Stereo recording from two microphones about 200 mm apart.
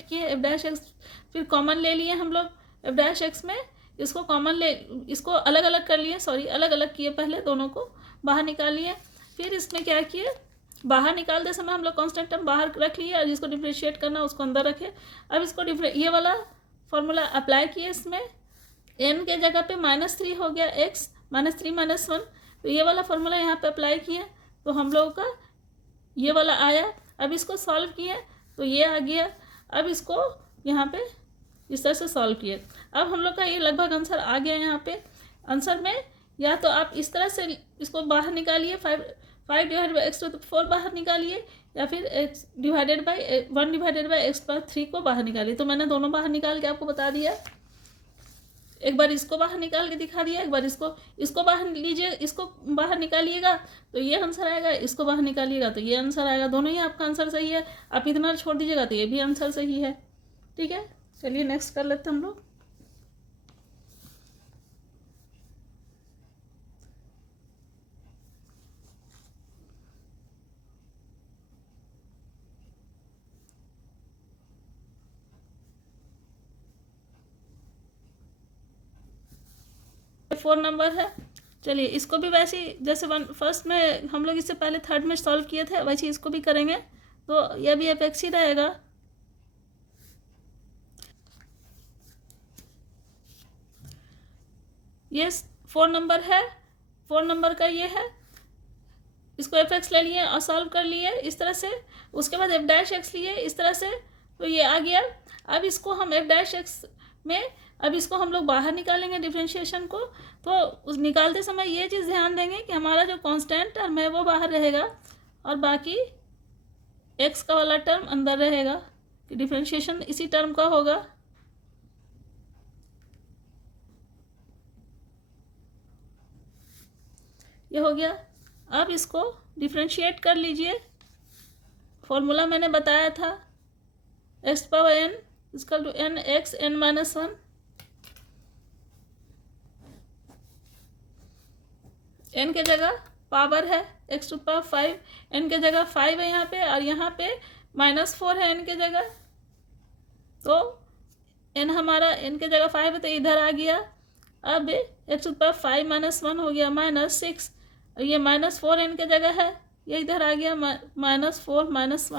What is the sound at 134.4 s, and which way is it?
Speech, 25° right (ahead or behind).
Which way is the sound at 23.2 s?
25° right (ahead or behind).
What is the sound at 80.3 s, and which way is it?
A woman's voice, 30° right (ahead or behind).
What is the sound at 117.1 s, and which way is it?
Speech, 30° right (ahead or behind).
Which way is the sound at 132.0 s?
30° right (ahead or behind).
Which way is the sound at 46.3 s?
25° right (ahead or behind).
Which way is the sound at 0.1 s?
25° right (ahead or behind).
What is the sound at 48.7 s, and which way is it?
A woman's voice, 25° right (ahead or behind).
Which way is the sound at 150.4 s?
30° right (ahead or behind).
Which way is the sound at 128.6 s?
30° right (ahead or behind).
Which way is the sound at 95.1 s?
30° right (ahead or behind).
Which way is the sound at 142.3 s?
25° right (ahead or behind).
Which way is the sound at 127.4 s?
25° right (ahead or behind).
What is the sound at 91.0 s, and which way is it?
Biting, 35° right (ahead or behind).